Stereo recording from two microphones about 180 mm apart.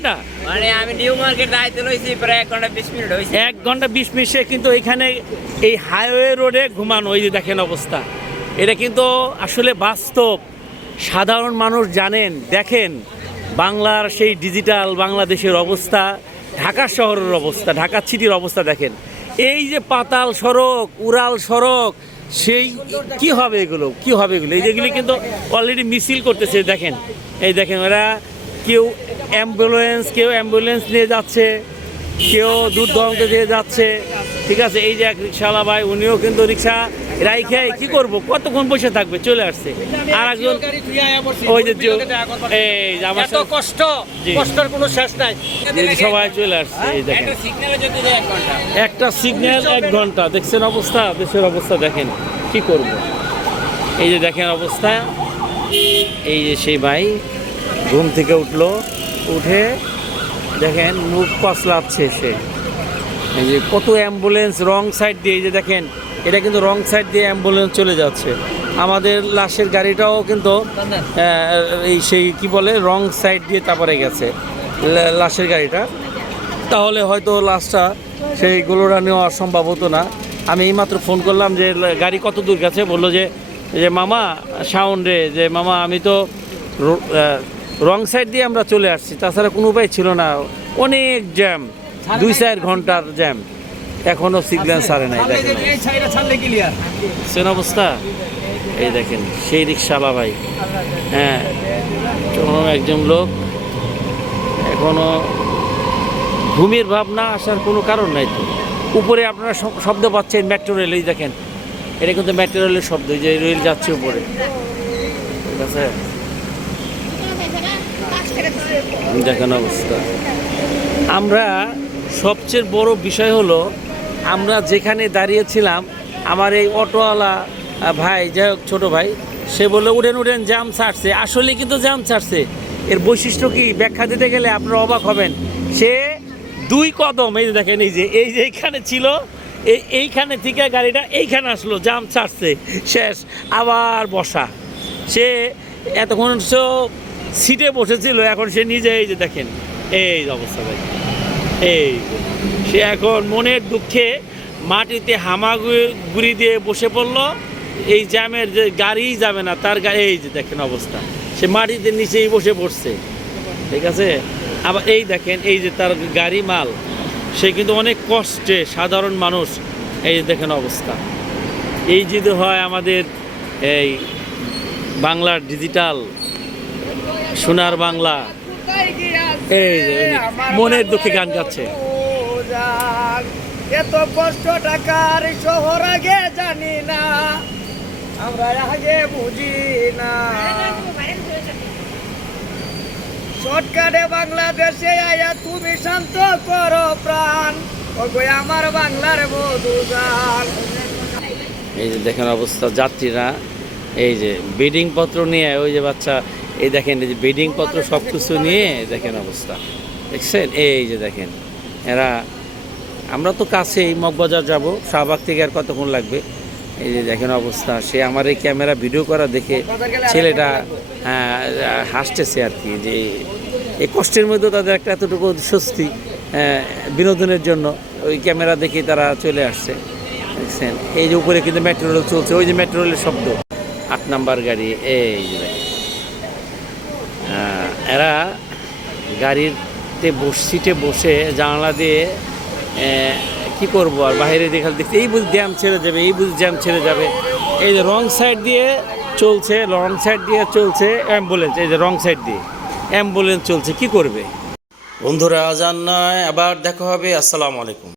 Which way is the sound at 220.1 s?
10° right (ahead or behind).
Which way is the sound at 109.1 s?
10° right (ahead or behind).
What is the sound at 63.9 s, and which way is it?
Speech, 15° right (ahead or behind).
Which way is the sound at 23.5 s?
15° right (ahead or behind).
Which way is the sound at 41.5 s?
10° right (ahead or behind).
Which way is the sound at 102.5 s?
Centre (ahead or behind).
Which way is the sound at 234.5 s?
5° right (ahead or behind).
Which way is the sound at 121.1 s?
15° right (ahead or behind).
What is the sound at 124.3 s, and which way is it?
Speech, 25° right (ahead or behind).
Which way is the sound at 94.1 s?
10° right (ahead or behind).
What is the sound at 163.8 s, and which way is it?
Speech, 5° right (ahead or behind).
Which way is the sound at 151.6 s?
5° right (ahead or behind).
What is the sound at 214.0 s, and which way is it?
Speech, 25° right (ahead or behind).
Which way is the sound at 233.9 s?
5° right (ahead or behind).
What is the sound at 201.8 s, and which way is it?
Speech, centre (ahead or behind).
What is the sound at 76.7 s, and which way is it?
Speech, 30° right (ahead or behind).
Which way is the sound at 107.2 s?
20° left (ahead or behind).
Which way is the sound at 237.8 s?
5° right (ahead or behind).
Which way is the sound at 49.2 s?
40° right (ahead or behind).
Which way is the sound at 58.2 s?
10° right (ahead or behind).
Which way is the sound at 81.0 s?
30° right (ahead or behind).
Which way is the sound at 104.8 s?
10° right (ahead or behind).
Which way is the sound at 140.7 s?
10° left (ahead or behind).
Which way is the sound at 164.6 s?
5° right (ahead or behind).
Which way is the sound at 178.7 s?
50° left (ahead or behind).